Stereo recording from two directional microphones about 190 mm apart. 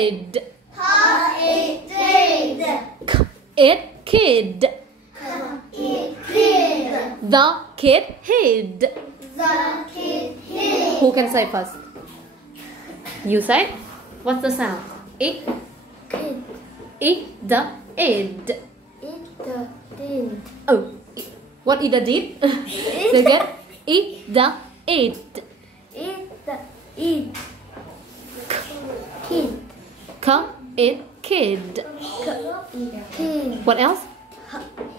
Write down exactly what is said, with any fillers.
It kid. It kid. The kid hid. The kid hid. Who can say first? You say. What's the sound? It. Kid. It the id. It the did. Oh, what is the did? You get? It the it. It the it. Kid. Come it kid. Kid. What else?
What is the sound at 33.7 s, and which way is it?
Speech, 35° right (ahead or behind).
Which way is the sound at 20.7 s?
20° right (ahead or behind).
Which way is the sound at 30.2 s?
35° right (ahead or behind).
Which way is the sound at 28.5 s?
35° right (ahead or behind).